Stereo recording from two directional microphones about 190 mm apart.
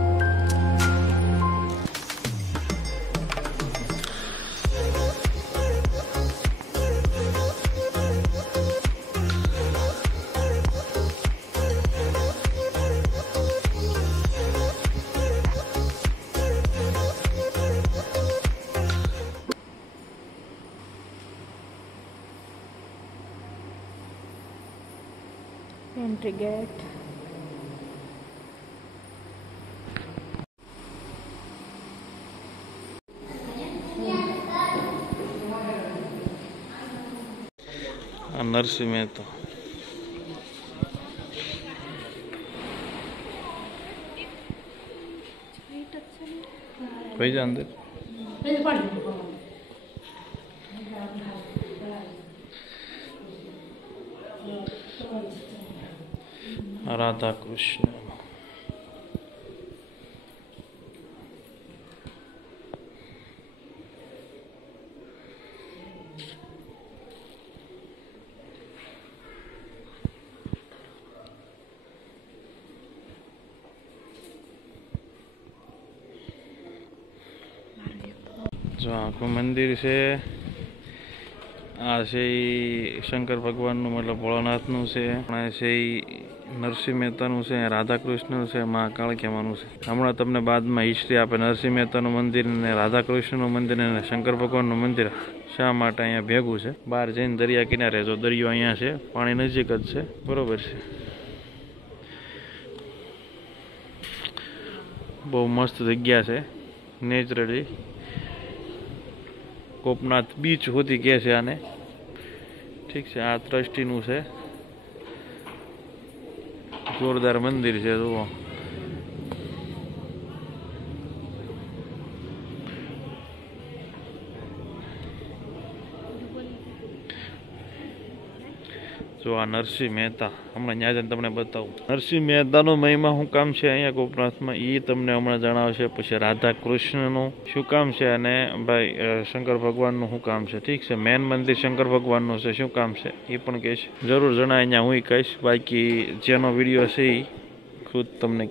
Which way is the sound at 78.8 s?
25° left (ahead or behind).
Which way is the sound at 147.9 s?
10° left (ahead or behind).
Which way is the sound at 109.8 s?
15° left (ahead or behind).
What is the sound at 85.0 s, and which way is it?
Speech, 10° left (ahead or behind).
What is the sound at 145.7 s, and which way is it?
Speech, 70° left (ahead or behind).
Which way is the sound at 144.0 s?
20° left (ahead or behind).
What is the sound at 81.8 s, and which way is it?
Speech, 15° left (ahead or behind).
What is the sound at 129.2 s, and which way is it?
A man's voice, 15° left (ahead or behind).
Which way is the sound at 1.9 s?
Centre (ahead or behind).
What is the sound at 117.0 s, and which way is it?
Speech, 15° left (ahead or behind).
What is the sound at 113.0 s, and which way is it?
Speech, 15° left (ahead or behind).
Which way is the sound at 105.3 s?
15° left (ahead or behind).